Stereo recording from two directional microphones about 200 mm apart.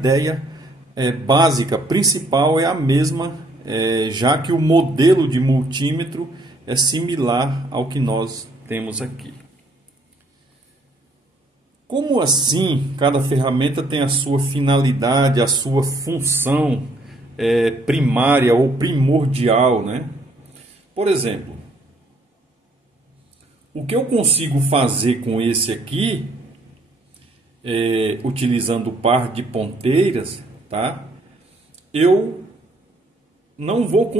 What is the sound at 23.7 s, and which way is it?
Speech, 30° right (ahead or behind).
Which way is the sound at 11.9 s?
20° right (ahead or behind).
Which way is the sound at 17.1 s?
Centre (ahead or behind).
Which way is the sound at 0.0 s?
15° right (ahead or behind).